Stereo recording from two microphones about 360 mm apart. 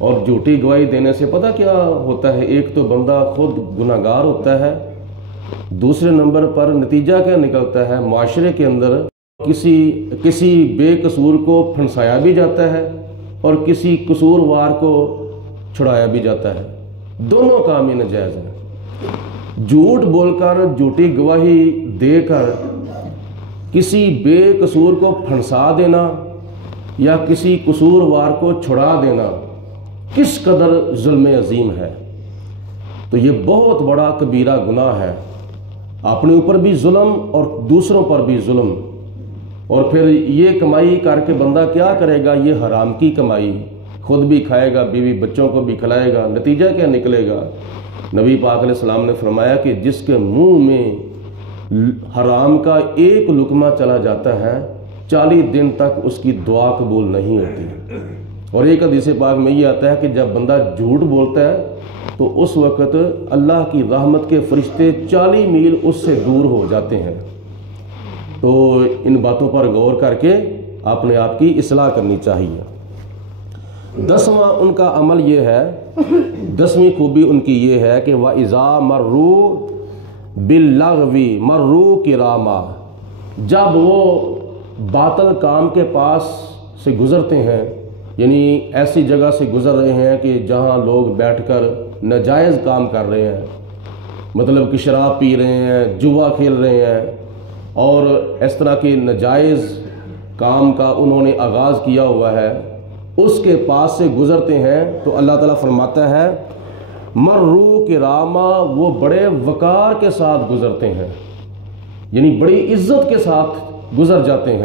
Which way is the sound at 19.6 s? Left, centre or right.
Right.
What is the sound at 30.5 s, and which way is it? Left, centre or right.
A man's voice, right.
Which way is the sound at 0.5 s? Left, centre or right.
Right.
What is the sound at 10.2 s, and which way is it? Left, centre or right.
A man's voice, right.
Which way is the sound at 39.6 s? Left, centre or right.
Right.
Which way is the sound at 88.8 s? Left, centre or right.
Right.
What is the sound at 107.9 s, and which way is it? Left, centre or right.
Mantra, right.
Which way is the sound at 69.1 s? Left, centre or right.
Right.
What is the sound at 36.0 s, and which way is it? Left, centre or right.
A man's voice, right.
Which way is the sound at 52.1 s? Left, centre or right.
Right.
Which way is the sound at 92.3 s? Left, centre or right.
Right.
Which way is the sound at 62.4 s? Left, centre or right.
Right.